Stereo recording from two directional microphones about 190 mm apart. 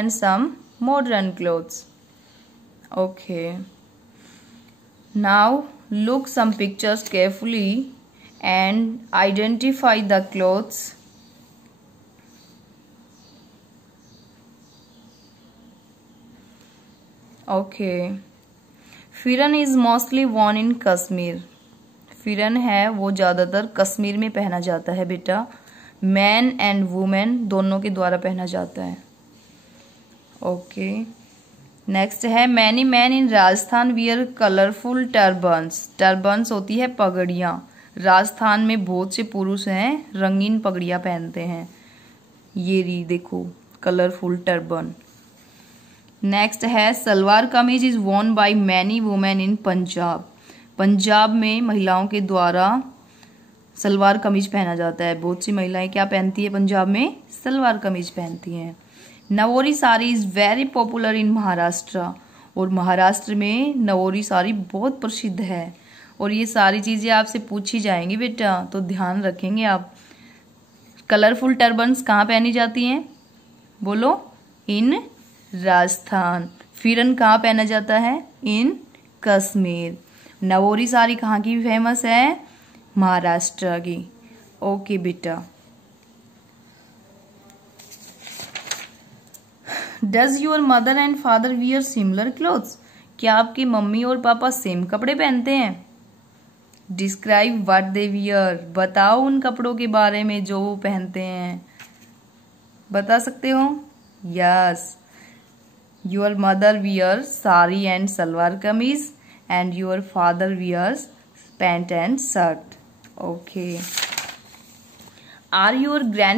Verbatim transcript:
and some modern clothes. Okay. Now look some pictures carefully and identify the clothes. Okay. फिरन is mostly worn in Kashmir. फिरन है वो ज़्यादातर कश्मीर में पहना जाता है बेटा. मैन एंड वुमेन दोनों के द्वारा पहना जाता है. ओके. नेक्स्ट है many man in Rajasthan wear colourful turbans. Turbans होती है पगड़ियाँ. राजस्थान में बहुत से पुरुष हैं रंगीन पगड़ियाँ पहनते हैं. ये री देखो कलरफुल टर्बन. नेक्स्ट है salwar kameez is Warne by many women in Punjab. Punjab में महिलाओं के द्वारा सलवार कमीज पहना जाता है. बहुत सी महिलाएं क्या पहनती है पंजाब में? सलवार कमीज पहनती हैं. नवोरी sari is very popular in Maharashtra. और महाराष्ट्र में नवोरी साड़ी बहुत प्रसिद्ध है. और ये सारी चीज़ें आपसे पूछी जाएंगी बेटा तो ध्यान रखेंगे आप. कलरफुल टर्बन्स कहाँ पहनी जाती हैं? बोलो. इन राजस्थान. फिरन कहाँ पहना जाता है? इन कश्मीर. नवोरी साड़ी कहाँ की फेमस है? महाराष्ट्र की. ओके बेटा. Does your mother and father wear similar clothes. क्या आपकी मम्मी और पापा सेम कपड़े पहनते हैं? Describe what they wear. बताओ उन कपड़ों के बारे में जो वो पहनते हैं. बता सकते हो? Yes. Your mother wear sari and salwar kameez and your father wears pant and shirt. Okay. Are your grand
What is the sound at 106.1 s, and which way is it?
A woman's voice, 15° right (ahead or behind).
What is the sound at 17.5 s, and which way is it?
A woman's voice, 10° right (ahead or behind).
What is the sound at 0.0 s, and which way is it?
A woman's voice, 15° right (ahead or behind).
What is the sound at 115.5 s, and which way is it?
Speech, 10° right (ahead or behind).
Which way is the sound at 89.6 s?
15° right (ahead or behind).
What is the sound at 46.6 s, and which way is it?
Speech, 5° right (ahead or behind).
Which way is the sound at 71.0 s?
Centre (ahead or behind).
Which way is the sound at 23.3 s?
10° right (ahead or behind).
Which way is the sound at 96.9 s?
10° right (ahead or behind).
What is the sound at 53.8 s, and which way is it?
Speech, 5° right (ahead or behind).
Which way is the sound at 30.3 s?
10° right (ahead or behind).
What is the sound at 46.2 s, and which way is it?
A woman's voice, 5° right (ahead or behind).